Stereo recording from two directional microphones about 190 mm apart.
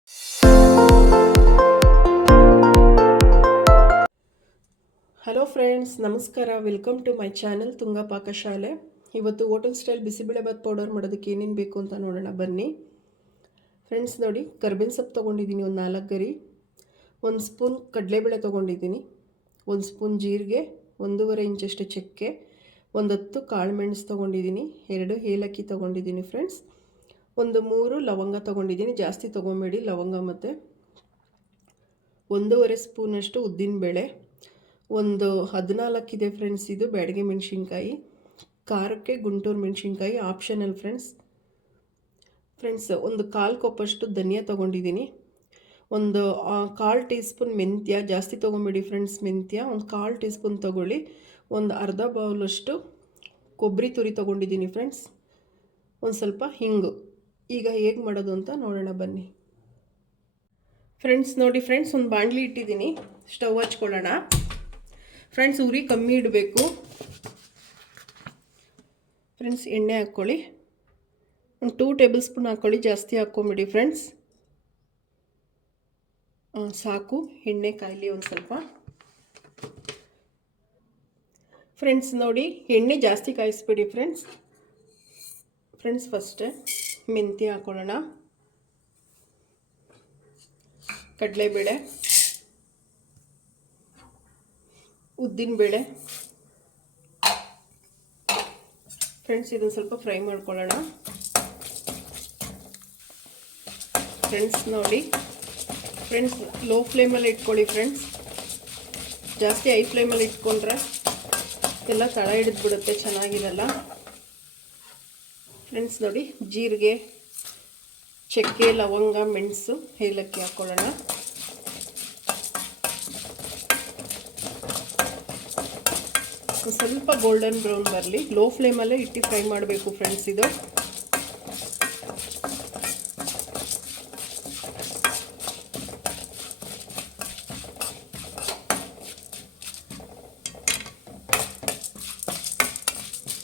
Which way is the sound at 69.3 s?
45° right (ahead or behind).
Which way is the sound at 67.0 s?
45° right (ahead or behind).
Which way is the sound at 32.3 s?
45° right (ahead or behind).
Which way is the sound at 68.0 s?
60° right (ahead or behind).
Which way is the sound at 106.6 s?
50° right (ahead or behind).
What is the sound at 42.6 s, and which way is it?
Speech, 45° right (ahead or behind).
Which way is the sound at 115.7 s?
45° right (ahead or behind).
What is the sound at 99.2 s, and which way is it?
Speech, 50° right (ahead or behind).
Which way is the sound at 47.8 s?
45° right (ahead or behind).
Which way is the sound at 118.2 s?
40° right (ahead or behind).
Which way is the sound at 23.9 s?
45° right (ahead or behind).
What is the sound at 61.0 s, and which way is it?
Speech, 40° right (ahead or behind).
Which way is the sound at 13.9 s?
45° right (ahead or behind).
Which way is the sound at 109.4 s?
50° right (ahead or behind).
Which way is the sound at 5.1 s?
45° right (ahead or behind).